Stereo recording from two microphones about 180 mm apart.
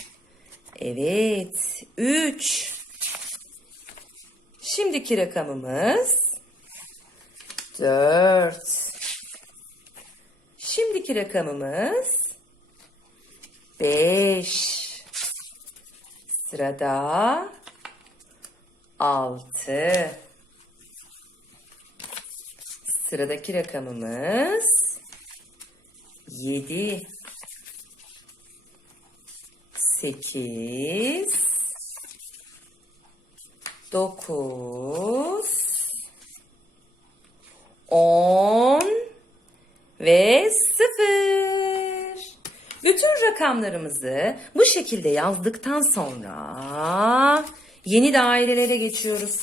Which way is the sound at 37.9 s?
5° right (ahead or behind).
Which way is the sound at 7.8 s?
25° left (ahead or behind).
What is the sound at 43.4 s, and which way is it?
A woman's voice, centre (ahead or behind).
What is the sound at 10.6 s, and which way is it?
A woman's voice, 10° left (ahead or behind).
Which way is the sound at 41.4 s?
25° left (ahead or behind).